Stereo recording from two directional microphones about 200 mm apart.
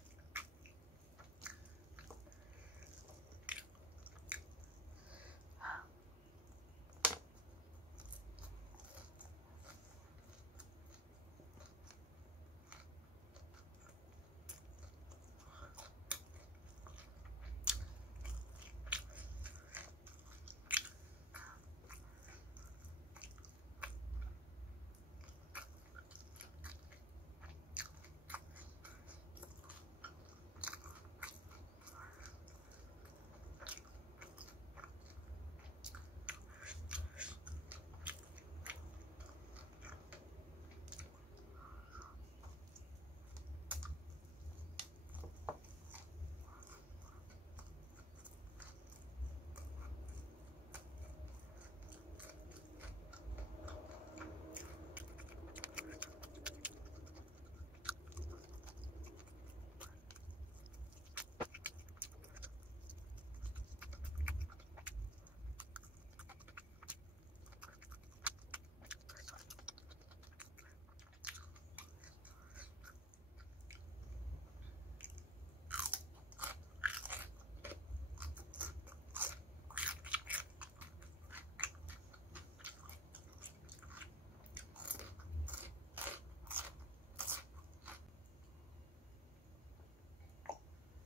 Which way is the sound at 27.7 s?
5° right (ahead or behind).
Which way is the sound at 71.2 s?
5° right (ahead or behind).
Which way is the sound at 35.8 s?
5° right (ahead or behind).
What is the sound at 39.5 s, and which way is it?
Dog, 5° right (ahead or behind).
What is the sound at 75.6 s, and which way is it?
Crunch, 5° right (ahead or behind).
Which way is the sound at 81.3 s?
10° right (ahead or behind).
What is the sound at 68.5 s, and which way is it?
Typing, 5° right (ahead or behind).